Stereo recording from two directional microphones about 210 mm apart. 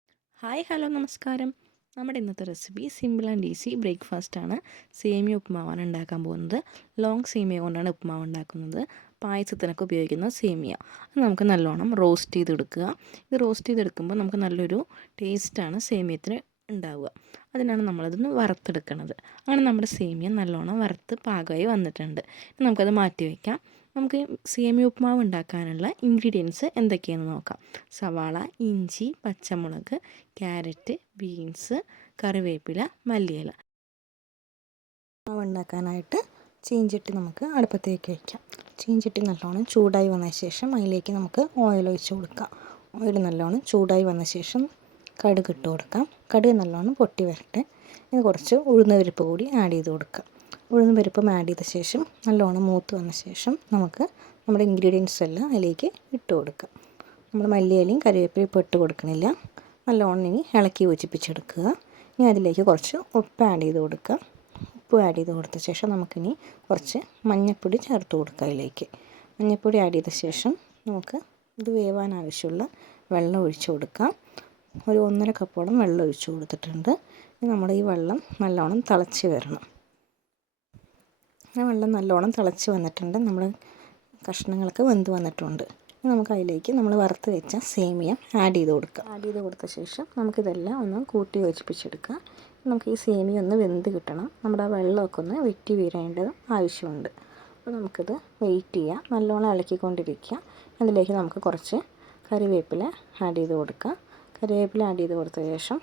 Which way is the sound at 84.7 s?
45° right (ahead or behind).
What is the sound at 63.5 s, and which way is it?
Speech, 40° right (ahead or behind).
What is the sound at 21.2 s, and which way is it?
A woman's voice, 35° right (ahead or behind).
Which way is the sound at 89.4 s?
20° right (ahead or behind).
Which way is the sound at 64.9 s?
45° right (ahead or behind).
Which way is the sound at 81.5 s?
40° right (ahead or behind).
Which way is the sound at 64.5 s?
40° right (ahead or behind).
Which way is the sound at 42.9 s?
40° right (ahead or behind).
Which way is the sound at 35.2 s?
35° right (ahead or behind).